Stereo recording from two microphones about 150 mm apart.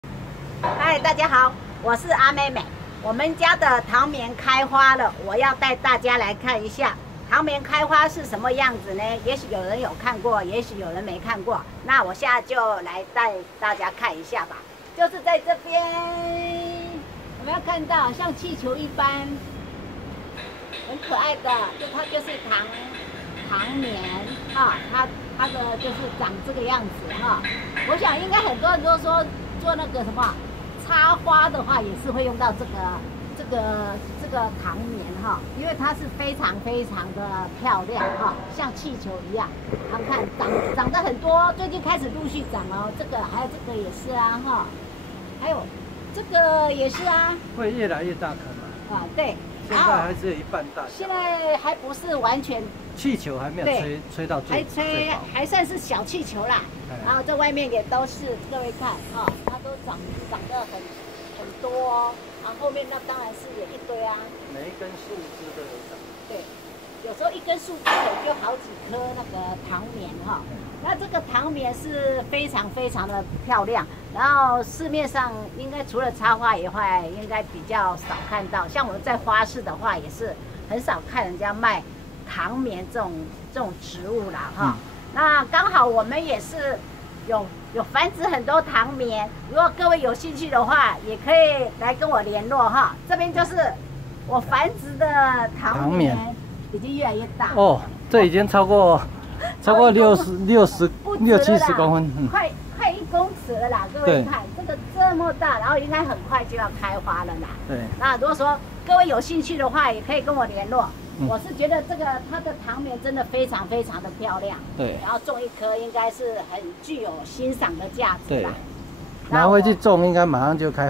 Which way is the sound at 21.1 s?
35° left (ahead or behind).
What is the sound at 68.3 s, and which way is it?
A woman's voice, 40° left (ahead or behind).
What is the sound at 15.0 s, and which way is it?
Speech, 15° left (ahead or behind).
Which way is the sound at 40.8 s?
25° left (ahead or behind).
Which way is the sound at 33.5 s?
25° left (ahead or behind).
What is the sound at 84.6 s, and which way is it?
A woman's voice, centre (ahead or behind).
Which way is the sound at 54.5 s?
50° left (ahead or behind).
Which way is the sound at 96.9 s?
30° left (ahead or behind).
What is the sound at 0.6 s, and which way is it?
A woman's voice, centre (ahead or behind).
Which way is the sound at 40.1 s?
30° left (ahead or behind).